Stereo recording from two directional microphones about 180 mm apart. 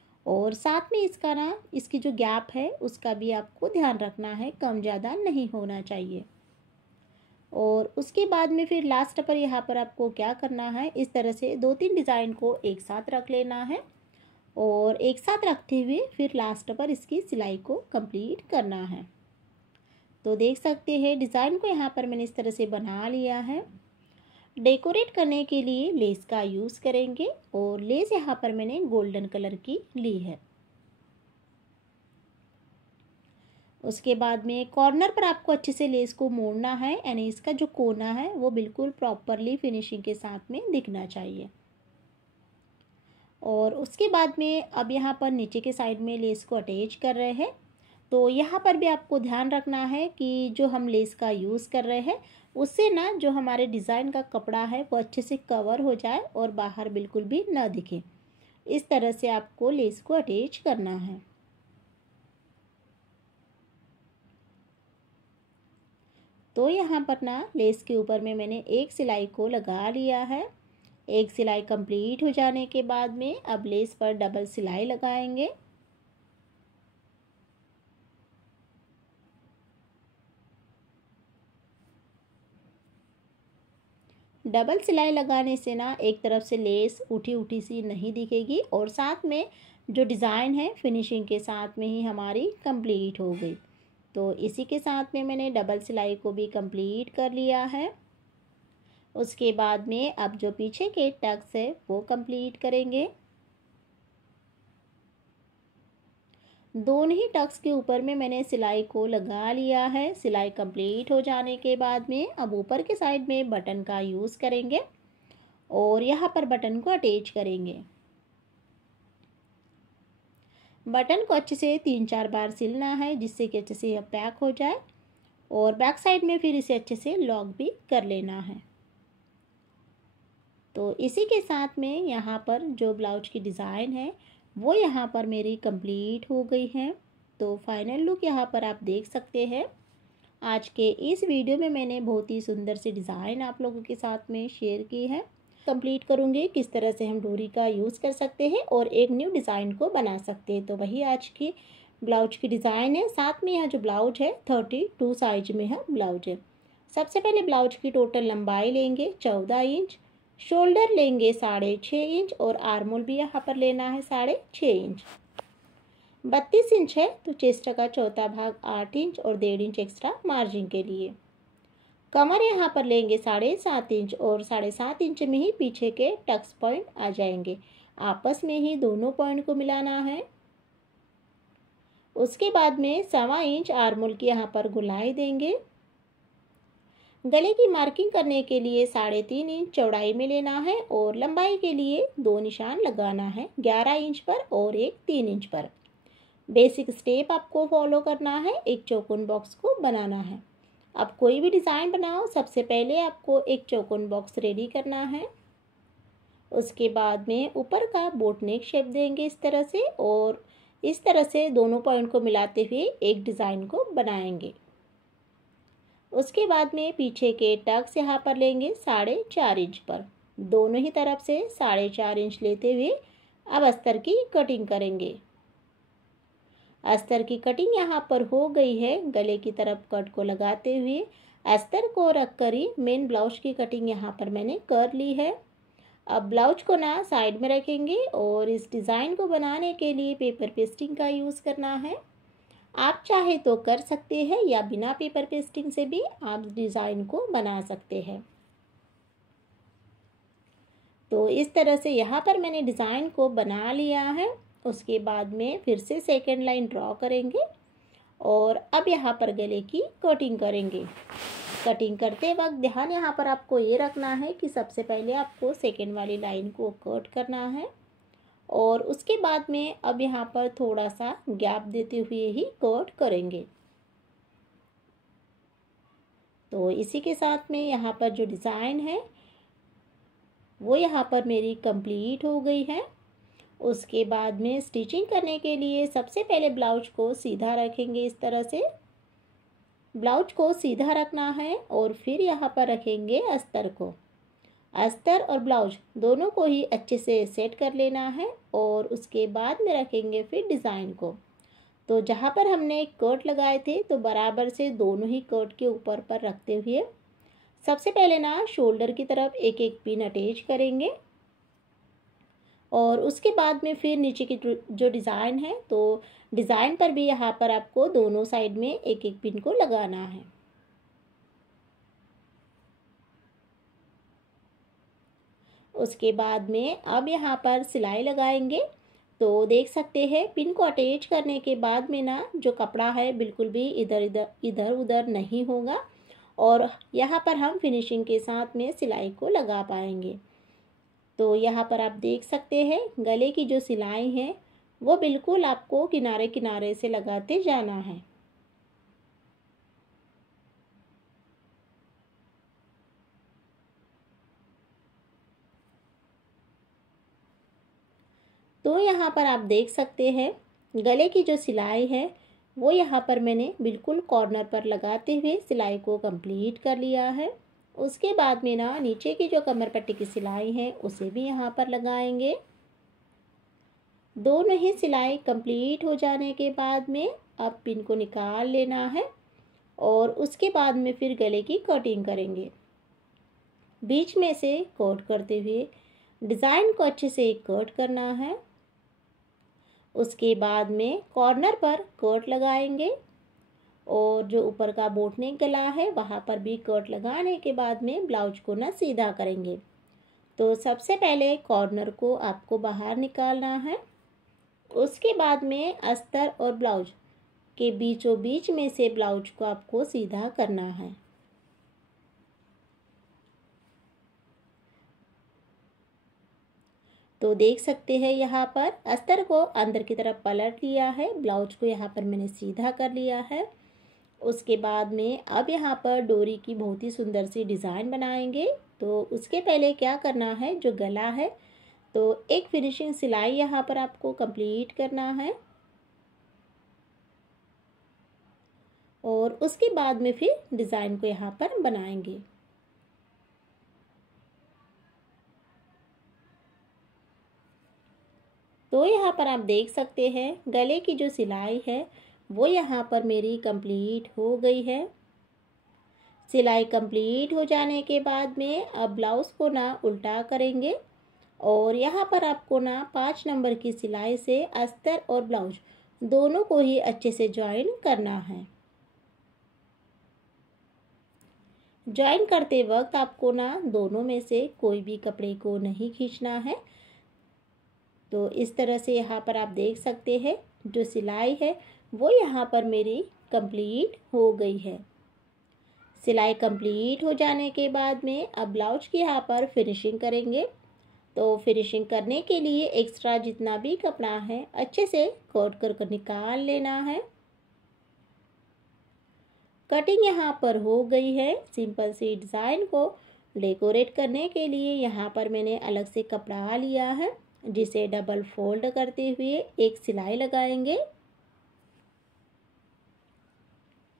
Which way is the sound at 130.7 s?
30° right (ahead or behind).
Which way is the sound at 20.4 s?
30° right (ahead or behind).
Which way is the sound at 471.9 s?
30° right (ahead or behind).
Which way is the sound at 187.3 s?
30° right (ahead or behind).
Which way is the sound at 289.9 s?
30° right (ahead or behind).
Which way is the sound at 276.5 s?
30° right (ahead or behind).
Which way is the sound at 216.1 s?
30° right (ahead or behind).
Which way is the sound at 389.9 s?
30° right (ahead or behind).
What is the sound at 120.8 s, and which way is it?
Speech, 35° right (ahead or behind).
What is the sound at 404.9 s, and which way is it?
Speech, 35° right (ahead or behind).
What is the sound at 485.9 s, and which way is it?
A woman's voice, 30° right (ahead or behind).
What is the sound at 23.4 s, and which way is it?
A woman's voice, 30° right (ahead or behind).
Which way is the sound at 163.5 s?
35° right (ahead or behind).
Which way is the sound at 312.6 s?
30° right (ahead or behind).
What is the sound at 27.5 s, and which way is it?
A woman's voice, 30° right (ahead or behind).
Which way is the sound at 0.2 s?
30° right (ahead or behind).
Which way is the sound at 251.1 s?
30° right (ahead or behind).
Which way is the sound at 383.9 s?
30° right (ahead or behind).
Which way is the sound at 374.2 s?
30° right (ahead or behind).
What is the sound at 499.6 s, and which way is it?
Speech, 30° right (ahead or behind).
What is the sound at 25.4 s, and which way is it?
A woman's voice, 30° right (ahead or behind).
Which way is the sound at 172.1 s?
30° right (ahead or behind).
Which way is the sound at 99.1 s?
35° right (ahead or behind).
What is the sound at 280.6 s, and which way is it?
Speech, 30° right (ahead or behind).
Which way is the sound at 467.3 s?
30° right (ahead or behind).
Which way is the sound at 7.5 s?
30° right (ahead or behind).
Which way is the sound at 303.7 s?
30° right (ahead or behind).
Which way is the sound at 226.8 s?
30° right (ahead or behind).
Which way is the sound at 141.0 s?
30° right (ahead or behind).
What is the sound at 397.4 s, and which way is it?
Speech, 35° right (ahead or behind).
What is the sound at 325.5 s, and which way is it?
A woman's voice, 30° right (ahead or behind).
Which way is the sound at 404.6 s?
50° right (ahead or behind).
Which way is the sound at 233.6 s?
35° right (ahead or behind).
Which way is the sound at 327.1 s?
30° right (ahead or behind).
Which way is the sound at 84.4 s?
30° right (ahead or behind).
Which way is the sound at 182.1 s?
30° right (ahead or behind).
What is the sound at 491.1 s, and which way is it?
Speech, 30° right (ahead or behind).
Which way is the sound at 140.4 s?
35° right (ahead or behind).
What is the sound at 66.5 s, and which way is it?
A woman's voice, 30° right (ahead or behind).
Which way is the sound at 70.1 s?
30° right (ahead or behind).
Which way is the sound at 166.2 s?
30° right (ahead or behind).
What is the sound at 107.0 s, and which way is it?
A woman's voice, 30° right (ahead or behind).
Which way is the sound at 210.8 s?
30° right (ahead or behind).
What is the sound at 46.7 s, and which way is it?
A woman's voice, 30° right (ahead or behind).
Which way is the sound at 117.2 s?
35° right (ahead or behind).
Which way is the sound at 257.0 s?
30° right (ahead or behind).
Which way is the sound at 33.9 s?
30° right (ahead or behind).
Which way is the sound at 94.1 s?
30° right (ahead or behind).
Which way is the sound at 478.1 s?
30° right (ahead or behind).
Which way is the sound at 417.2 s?
30° right (ahead or behind).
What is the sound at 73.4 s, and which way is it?
A woman's voice, 35° right (ahead or behind).